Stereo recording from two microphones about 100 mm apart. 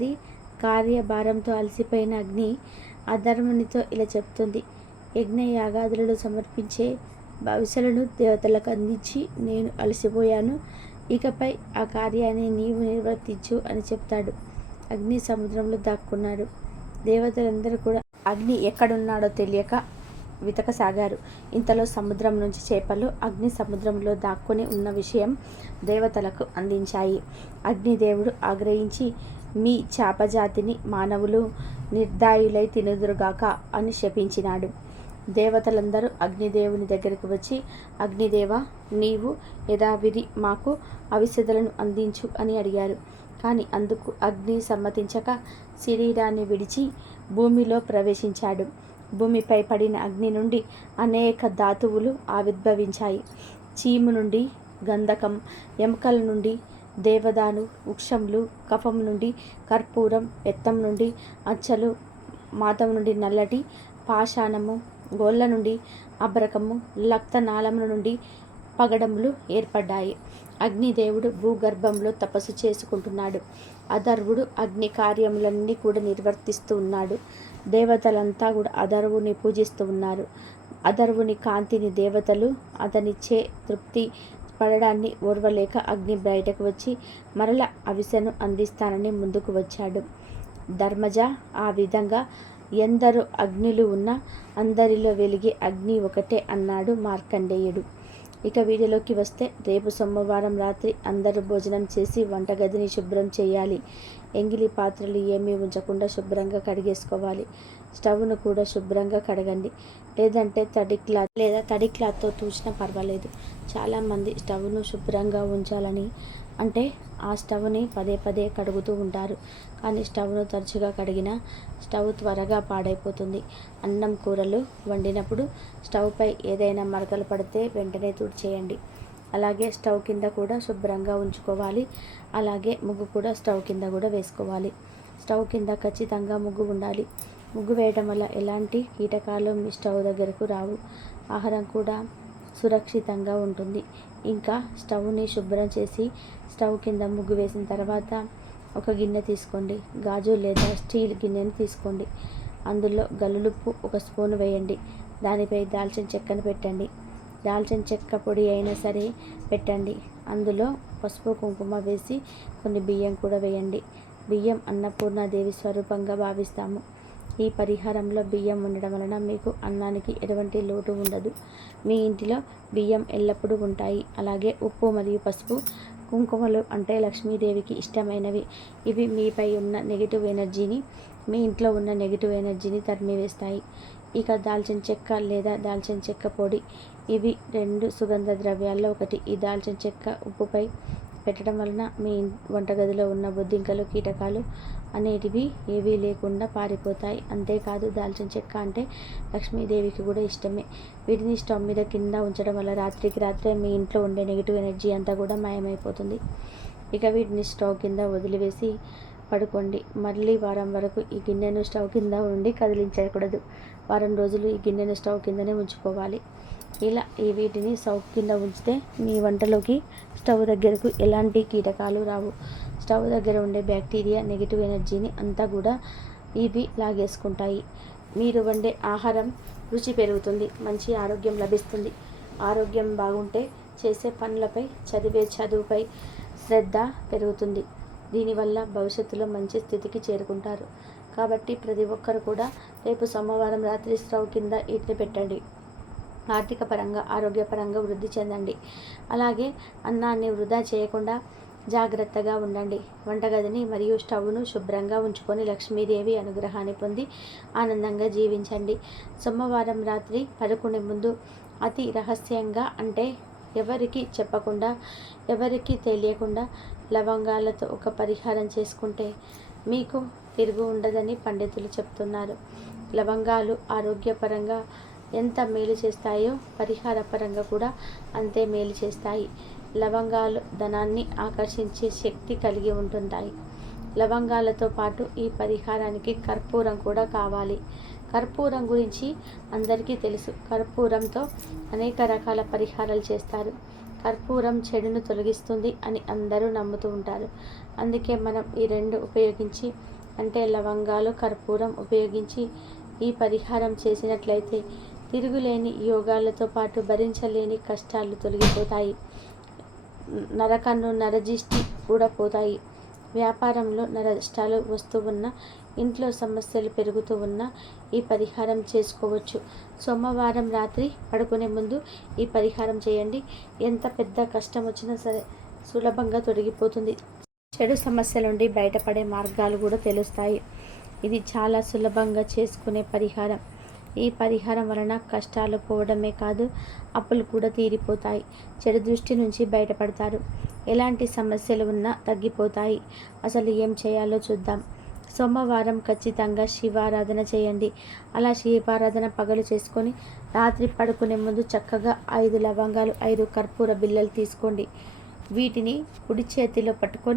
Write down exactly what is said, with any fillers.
కార్యభారంతో అలసిపోయిన అగ్ని ఆ ధర్మునితో ఇలా చెప్తుంది. యజ్ఞ యాగాదులను సమర్పించే భవిష్యలను దేవతలకు అందించి నేను అలసిపోయాను, ఇకపై ఆ కార్యాన్ని నీవు నిర్వర్తించు అని చెప్తాడు. అగ్ని సముద్రంలో దాక్కున్నాడు. దేవతలందరూ కూడా అగ్ని ఎక్కడున్నాడో తెలియక వెతకసాగారు. ఇంతలో సముద్రం నుంచి చేపలు అగ్ని సముద్రంలో దాక్కుని ఉన్న విషయం దేవతలకు అందించాయి. అగ్నిదేవుడు ఆగ్రహించి మీ చాపజాతిని మానవులు నిర్దయులై తినుదురుగాక అని శపించినాడు. దేవతలందరూ అగ్నిదేవుని దగ్గరకు వచ్చి, అగ్నిదేవ, నీవు యథావిధి మాకు అవిసెదలను అందించు అని అడిగారు. కానీ అందుకు అగ్ని సమ్మతించక శరీరాన్ని విడిచి భూమిలో ప్రవేశించాడు. భూమిపై పడిన అగ్ని నుండి అనేక ధాతువులు ఆవిర్భవించాయి. చీము నుండి గంధకం, ఎముకల నుండి దేవదాను వృక్షములు, కఫం నుండి కర్పూరం, పెత్తం నుండి అచ్చలు, మాతం నుండి నల్లటి పాషాణము, గోళ్ళ నుండి అబ్రకము, రక్తనాళముల నుండి పగడములు ఏర్పడ్డాయి. అగ్నిదేవుడు భూగర్భంలో తపస్సు చేసుకుంటున్నాడు. అధర్వుడు అగ్ని కార్యములన్నీ కూడా నిర్వర్తిస్తూ ఉన్నాడు. దేవతలంతా కూడా అధర్వుని పూజిస్తూ ఉన్నారు. అధర్వుని కాంతిని దేవతలు అతనిచ్చే తృప్తి పడడాన్ని ఓర్వలేక అగ్ని బయటకు వచ్చి మరల అవిసెను అందిస్తానని ముందుకు వచ్చాడు. ధర్మజ, ఆ విధంగా ఎందరో అగ్నులు ఉన్నా అందరిలో వెలిగే అగ్ని ఒకటే అన్నాడు మార్కండేయుడు. ఇక వీడియోలోకి వస్తే, రేపు సోమవారం రాత్రి అందరూ భోజనం చేసి వంటగదిని శుభ్రం చేయాలి. ఎంగిలి పాత్రలు ఏమీ ఉంచకుండా శుభ్రంగా కడిగేసుకోవాలి. స్టవ్ను కూడా శుభ్రంగా కడగండి. లేదంటే తడి క్లాత్ లేదా తడి క్లాత్తో తూచినా పర్వాలేదు. చాలామంది స్టవ్ను శుభ్రంగా ఉంచాలని అంటే ఆ స్టవ్ని పదే పదే కడుగుతూ ఉంటారు. కానీ స్టవ్ను తరచుగా కడిగినా స్టవ్ త్వరగా పాడైపోతుంది. అన్నం కూరలు వండినప్పుడు స్టవ్పై ఏదైనా మరకలు పడితే వెంటనే తుడిచేయండి. అలాగే స్టవ్ కింద కూడా శుభ్రంగా ఉంచుకోవాలి. అలాగే ముగ్గు కూడా స్టవ్ కింద కూడా వేసుకోవాలి. స్టవ్ కింద ఖచ్చితంగా ముగ్గు ఉండాలి. ముగ్గు వేయడం వల్ల ఎలాంటి కీటకాలు మీ స్టవ్ దగ్గరకు రావు. ఆహారం కూడా సురక్షితంగా ఉంటుంది. ఇంకా స్టవ్ని శుభ్రం చేసి స్టవ్ కింద ముగ్గు వేసిన తర్వాత ఒక గిన్నె తీసుకోండి. గాజు లేదా స్టీల్ గిన్నెని తీసుకోండి. అందులో గల్లులుప్పు ఒక స్పూన్ వేయండి. దానిపై దాల్చిన చెక్కను పెట్టండి. దాల్చిన చెక్క పొడి అయినా సరే పెట్టండి. అందులో పసుపు కుంకుమ వేసి కొన్ని బియ్యం కూడా వేయండి. బియ్యం అన్నపూర్ణాదేవి స్వరూపంగా భావిస్తాము. ఈ పరిహారంలో బియ్యం ఉండడం వలన మీకు అన్నానికి ఎటువంటి లోటు ఉండదు. మీ ఇంటిలో బియ్యం ఎల్లప్పుడూ ఉంటాయి. అలాగే ఉప్పు మరియు పసుపు, కుంకుమలు అంటే లక్ష్మీదేవికి ఇష్టమైనవి. ఇవి మీపై ఉన్న నెగిటివ్ ఎనర్జీని, మీ ఇంట్లో ఉన్న నెగిటివ్ ఎనర్జీని తరిమివేస్తాయి. ఇక దాల్చిన చెక్క లేదా దాల్చిన చెక్క పొడి ఇవి రెండు సుగంధ ద్రవ్యాల్లో ఒకటి. ఈ దాల్చిన చెక్క ఉప్పుపై పెట్టడం వలన మీ వంటగదిలో ఉన్న బొద్దింకలు, కీటకాలు అనేటివి ఏవీ లేకుండా పారిపోతాయి. అంతేకాదు దాల్చిన చెక్క అంటే లక్ష్మీదేవికి కూడా ఇష్టమే. వీటిని స్టవ్ మీద కింద ఉంచడం వల్ల రాత్రికి రాత్రే మీ ఇంట్లో ఉండే నెగిటివ్ ఎనర్జీ అంతా కూడా మాయమైపోతుంది. ఇక వీటిని స్టవ్ కింద వదిలివేసి పడుకోండి. మళ్ళీ వారం వరకు ఈ గిన్నెను స్టవ్ కింద ఉండి కదిలించకూడదు. వారం రోజులు ఈ గిన్నెను స్టవ్ కిందనే ఉంచుకోవాలి. ఇలా ఈ వీటిని స్టవ్ కింద ఉంచితే మీ వంటలోకి స్టవ్ దగ్గరకు ఎలాంటి కీటకాలు రావు. స్టవ్ దగ్గర ఉండే బ్యాక్టీరియా, నెగిటివ్ ఎనర్జీని అంతా కూడా ఇవి లాగేసుకుంటాయి. మీరు వండే ఆహారం రుచి పెరుగుతుంది, మంచి ఆరోగ్యం లభిస్తుంది. ఆరోగ్యం బాగుంటే చేసే పనులపై, చదివే చదువుపై శ్రద్ధ పెరుగుతుంది. దీనివల్ల భవిష్యత్తులో మంచి స్థితికి చేరుకుంటారు. కాబట్టి ప్రతి ఒక్కరు కూడా రేపు సోమవారం రాత్రి స్టవ్ కింద వీటిని పెట్టండి. ఆర్థిక పరంగా, ఆరోగ్యపరంగా వృద్ధి చెందండి. అలాగే అన్నాన్ని వృధా చేయకుండా జాగ్రత్తగా ఉండండి. వంటగదిని మరియు స్టవ్ను శుభ్రంగా ఉంచుకొని లక్ష్మీదేవి అనుగ్రహాన్ని పొంది ఆనందంగా జీవించండి. సోమవారం రాత్రి పడుకునే ముందు అతి రహస్యంగా, అంటే ఎవరికి చెప్పకుండా, ఎవరికి తెలియకుండా లవంగాలతో ఒక పరిహారం చేసుకుంటే మీకు తిరుగు ఉండదని పండితులు చెప్తున్నారు. లవంగాలు ఆరోగ్యపరంగా ఎంత మేలు చేస్తాయో పరిహార పరంగా కూడా అంతే మేలు చేస్తాయి. లవంగాలు ధనాన్ని ఆకర్షించే శక్తి కలిగి ఉంటుంటాయి. లవంగాలతో పాటు ఈ పరిహారానికి కర్పూరం కూడా కావాలి. కర్పూరం గురించి అందరికీ తెలుసు. కర్పూరంతో అనేక రకాల పరిహారాలు చేస్తారు. కర్పూరం చెడును తొలగిస్తుంది అని అందరూ నమ్ముతూ ఉంటారు. అందుకే మనం ఈ రెండు ఉపయోగించి, అంటే లవంగాలు, కర్పూరం ఉపయోగించి ఈ పరిహారం చేసినట్లయితే తిరుగులేని యోగాలతో పాటు భరించలేని కష్టాలు తొలగిపోతాయి. నరకన్ను, నరజిష్టి కూడా పోతాయి. వ్యాపారంలో నష్టాలు వస్తూ ఉన్న, ఇంట్లో సమస్యలు పెరుగుతూ ఉన్న ఈ పరిహారం చేసుకోవచ్చు. సోమవారం రాత్రి పడుకునే ముందు ఈ పరిహారం చేయండి. ఎంత పెద్ద కష్టం వచ్చినా సరే సులభంగా తొలగిపోతుంది. చెడు సమస్యల నుండి బయటపడే మార్గాలు కూడా తెలుస్తాయి. ఇది చాలా సులభంగా చేసుకునే పరిహారం. ఈ పరిహారం వలన కష్టాలు పోవడమే కాదు, అప్పులు కూడా తీరిపోతాయి. చెడు దృష్టి నుంచి బయటపడతారు. ఎలాంటి సమస్యలు ఉన్నా తగ్గిపోతాయి. అసలు ఏం చేయాలో చూద్దాం. సోమవారం ఖచ్చితంగా శివారాధన చేయండి. అలా శివారాధన పగలు చేసుకొని రాత్రి పడుకునే ముందు చక్కగా ఐదు లవంగాలు, ఐదు కర్పూర బిళ్ళలు తీసుకోండి. వీటిని కుడి చేతిలో పట్టుకొని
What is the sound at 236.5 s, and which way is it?
A woman's voice, 35° right (ahead or behind).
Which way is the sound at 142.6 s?
40° right (ahead or behind).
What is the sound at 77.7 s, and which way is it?
A woman's voice, 25° right (ahead or behind).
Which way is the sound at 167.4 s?
50° right (ahead or behind).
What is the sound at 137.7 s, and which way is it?
A woman's voice, 50° right (ahead or behind).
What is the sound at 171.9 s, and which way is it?
Speech, 65° right (ahead or behind).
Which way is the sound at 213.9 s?
55° right (ahead or behind).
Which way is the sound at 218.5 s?
25° right (ahead or behind).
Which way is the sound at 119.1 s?
50° right (ahead or behind).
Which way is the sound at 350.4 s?
20° right (ahead or behind).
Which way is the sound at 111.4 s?
70° right (ahead or behind).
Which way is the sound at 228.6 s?
60° right (ahead or behind).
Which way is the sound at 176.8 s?
60° right (ahead or behind).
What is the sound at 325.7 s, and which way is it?
Speech, 90° right.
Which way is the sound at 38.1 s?
25° left (ahead or behind).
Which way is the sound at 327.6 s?
45° right (ahead or behind).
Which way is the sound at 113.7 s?
90° right.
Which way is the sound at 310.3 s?
60° right (ahead or behind).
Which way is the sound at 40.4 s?
40° right (ahead or behind).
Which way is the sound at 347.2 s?
60° left (ahead or behind).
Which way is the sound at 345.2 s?
40° right (ahead or behind).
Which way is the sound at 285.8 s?
55° right (ahead or behind).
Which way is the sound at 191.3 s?
55° right (ahead or behind).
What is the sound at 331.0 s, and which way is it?
A woman's voice, 40° right (ahead or behind).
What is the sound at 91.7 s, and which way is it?
A woman's voice, 30° right (ahead or behind).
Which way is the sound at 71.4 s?
40° right (ahead or behind).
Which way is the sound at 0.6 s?
55° right (ahead or behind).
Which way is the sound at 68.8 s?
35° right (ahead or behind).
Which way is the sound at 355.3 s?
55° right (ahead or behind).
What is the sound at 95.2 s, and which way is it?
A woman's voice, 30° right (ahead or behind).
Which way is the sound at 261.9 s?
55° right (ahead or behind).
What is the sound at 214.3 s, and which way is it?
A woman's voice, 55° right (ahead or behind).